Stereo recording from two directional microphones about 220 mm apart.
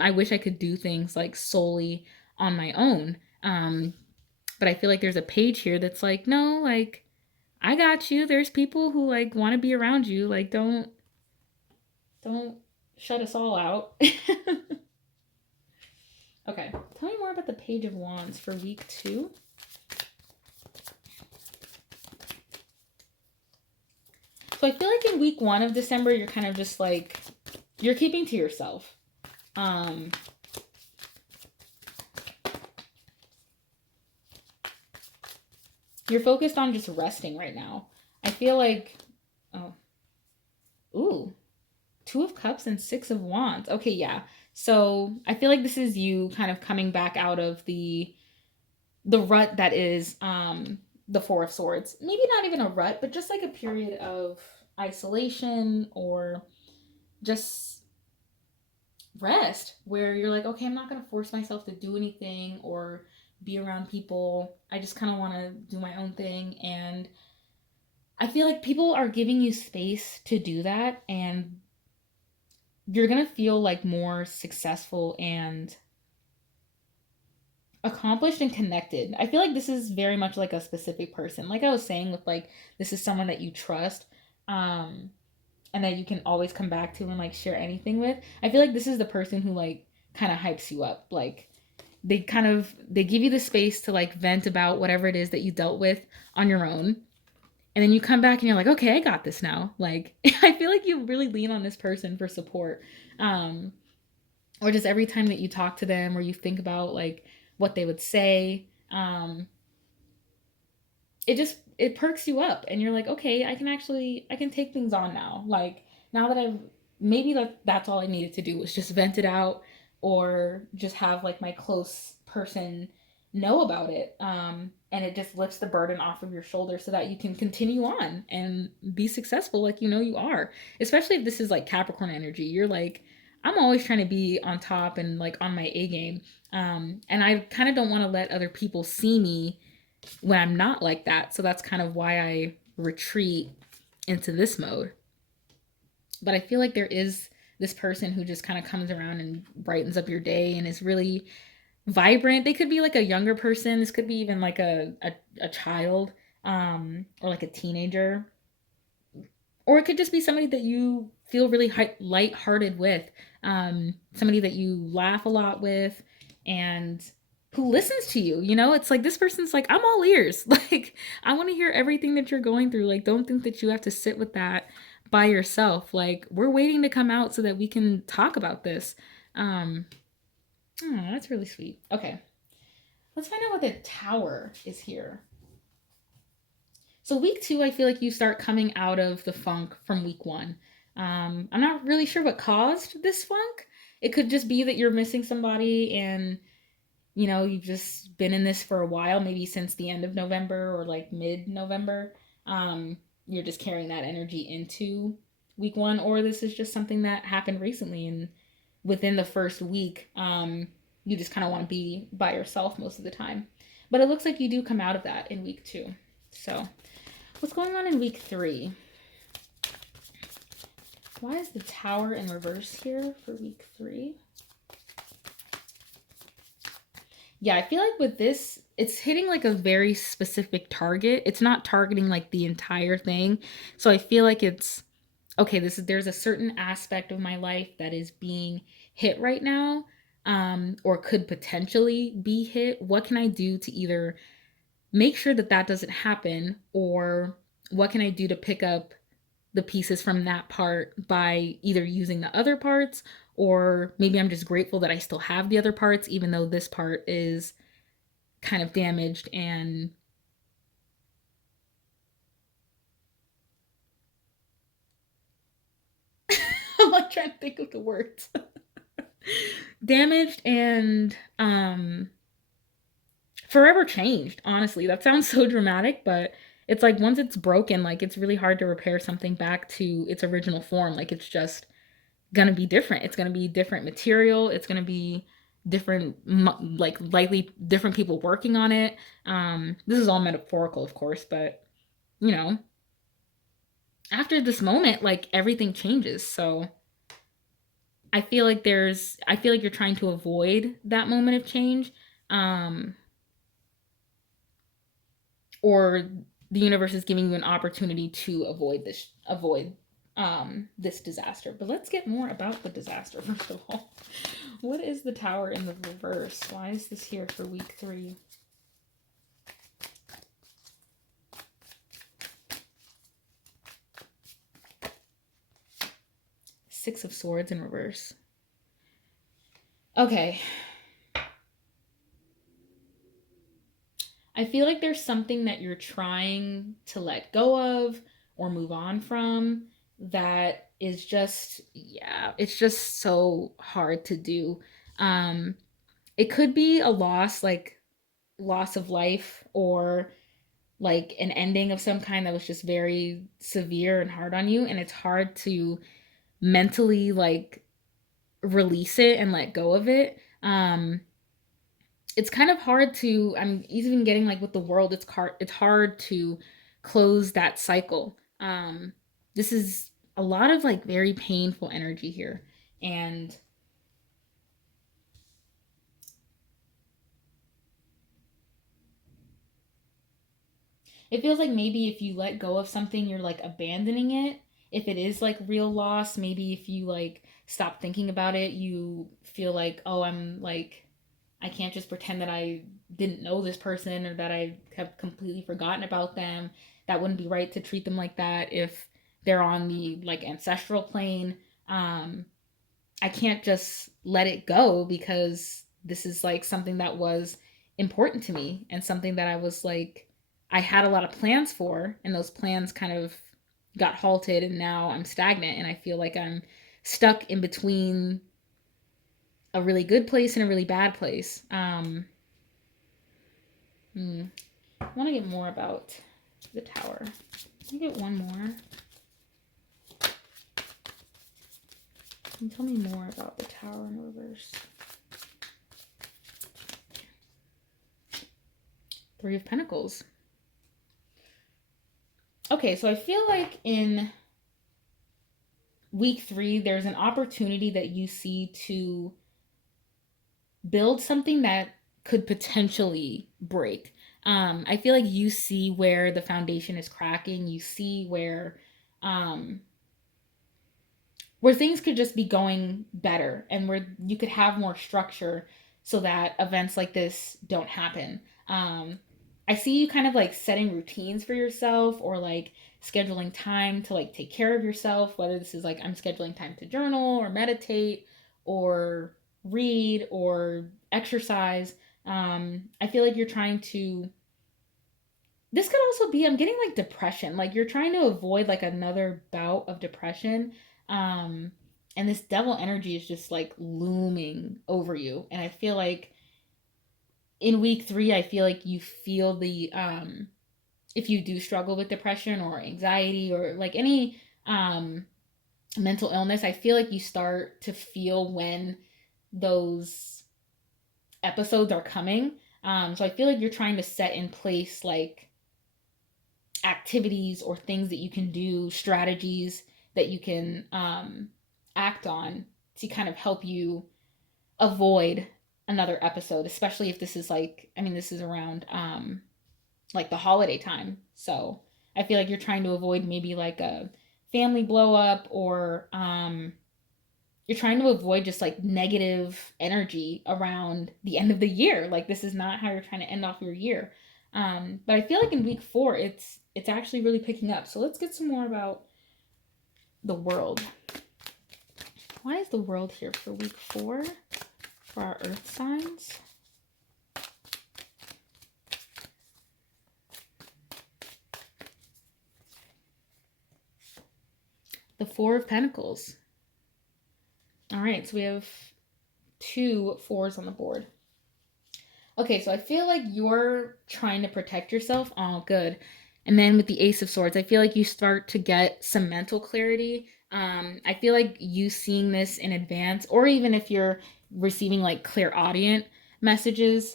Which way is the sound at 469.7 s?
40° left (ahead or behind).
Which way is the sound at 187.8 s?
40° left (ahead or behind).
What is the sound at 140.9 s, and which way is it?
Speech, 50° left (ahead or behind).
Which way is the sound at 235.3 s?
50° left (ahead or behind).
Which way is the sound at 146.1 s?
45° left (ahead or behind).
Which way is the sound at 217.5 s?
35° left (ahead or behind).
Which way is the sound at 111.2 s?
45° left (ahead or behind).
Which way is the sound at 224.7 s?
20° left (ahead or behind).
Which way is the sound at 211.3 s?
40° left (ahead or behind).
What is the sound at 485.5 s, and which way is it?
Speech, 40° left (ahead or behind).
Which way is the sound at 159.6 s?
50° left (ahead or behind).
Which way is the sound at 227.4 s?
35° left (ahead or behind).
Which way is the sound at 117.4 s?
45° left (ahead or behind).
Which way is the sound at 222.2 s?
25° left (ahead or behind).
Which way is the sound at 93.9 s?
45° left (ahead or behind).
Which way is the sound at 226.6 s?
15° left (ahead or behind).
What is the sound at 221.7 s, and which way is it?
Speech, 35° left (ahead or behind).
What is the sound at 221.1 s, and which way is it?
Speech, 25° left (ahead or behind).